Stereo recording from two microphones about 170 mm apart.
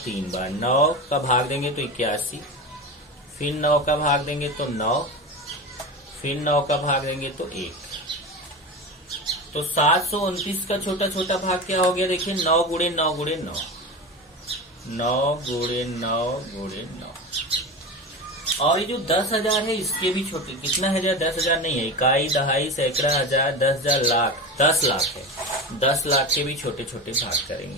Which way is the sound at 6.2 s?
45° left (ahead or behind).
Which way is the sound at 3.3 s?
45° left (ahead or behind).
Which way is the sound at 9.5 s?
40° left (ahead or behind).